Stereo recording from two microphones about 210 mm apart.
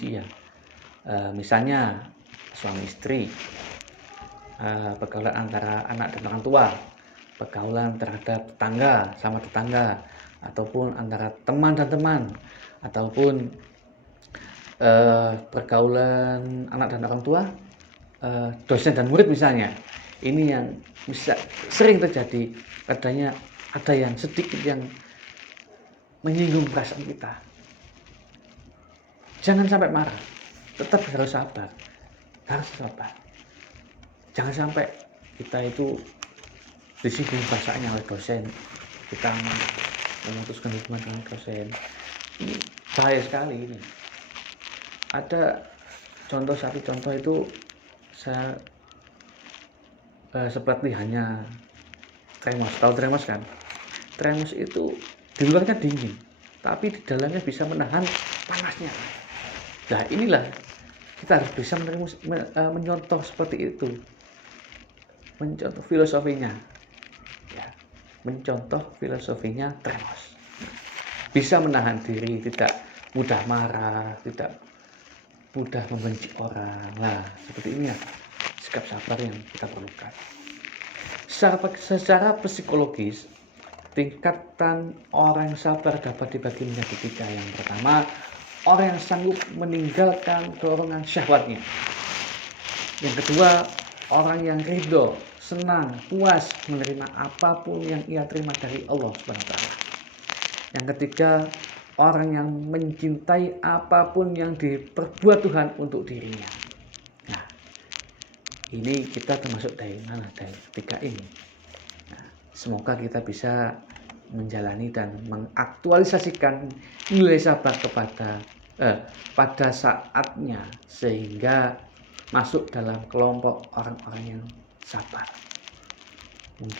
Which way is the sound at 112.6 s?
60° right (ahead or behind).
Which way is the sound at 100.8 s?
65° right (ahead or behind).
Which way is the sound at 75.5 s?
60° right (ahead or behind).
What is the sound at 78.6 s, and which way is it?
Speech, 60° right (ahead or behind).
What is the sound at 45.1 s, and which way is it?
Speech, 60° right (ahead or behind).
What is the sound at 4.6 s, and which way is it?
Speech, 60° right (ahead or behind).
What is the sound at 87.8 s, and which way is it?
Speech, 60° right (ahead or behind).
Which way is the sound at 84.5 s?
65° right (ahead or behind).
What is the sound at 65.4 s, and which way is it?
Speech, 60° right (ahead or behind).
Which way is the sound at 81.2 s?
60° right (ahead or behind).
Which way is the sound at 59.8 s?
60° right (ahead or behind).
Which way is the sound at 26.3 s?
60° right (ahead or behind).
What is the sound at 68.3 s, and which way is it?
Speech, 60° right (ahead or behind).